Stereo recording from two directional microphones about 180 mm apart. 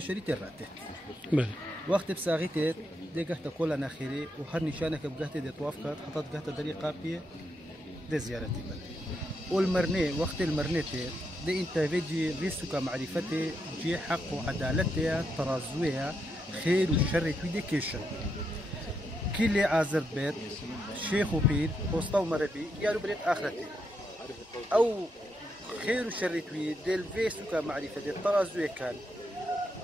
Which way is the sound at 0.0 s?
10° right (ahead or behind).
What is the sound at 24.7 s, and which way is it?
Speech, 10° right (ahead or behind).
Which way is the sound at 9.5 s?
5° right (ahead or behind).